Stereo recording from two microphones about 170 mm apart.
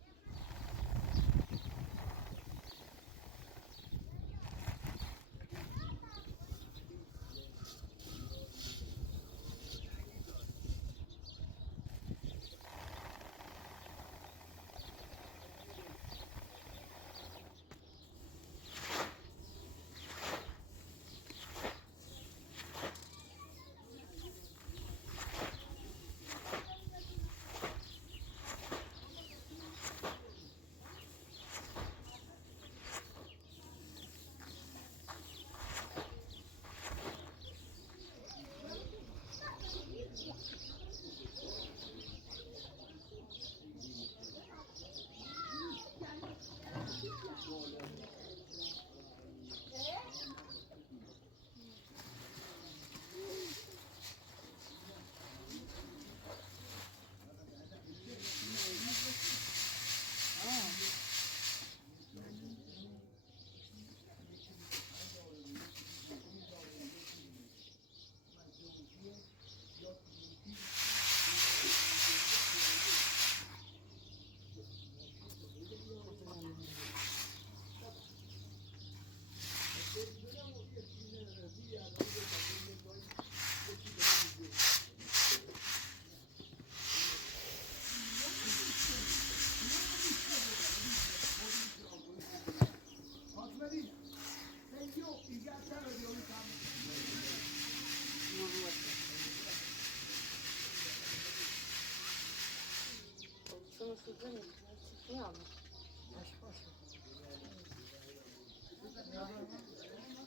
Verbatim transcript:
Sono Susanne, non si fiamma.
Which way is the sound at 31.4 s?
10° left (ahead or behind).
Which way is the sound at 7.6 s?
25° right (ahead or behind).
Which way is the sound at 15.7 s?
5° left (ahead or behind).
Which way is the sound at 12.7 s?
Centre (ahead or behind).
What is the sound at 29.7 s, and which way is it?
Bird, 10° left (ahead or behind).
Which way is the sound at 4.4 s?
10° left (ahead or behind).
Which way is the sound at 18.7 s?
Centre (ahead or behind).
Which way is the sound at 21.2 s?
5° left (ahead or behind).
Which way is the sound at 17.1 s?
10° left (ahead or behind).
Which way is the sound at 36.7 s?
10° left (ahead or behind).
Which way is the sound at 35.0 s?
10° left (ahead or behind).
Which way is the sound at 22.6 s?
5° left (ahead or behind).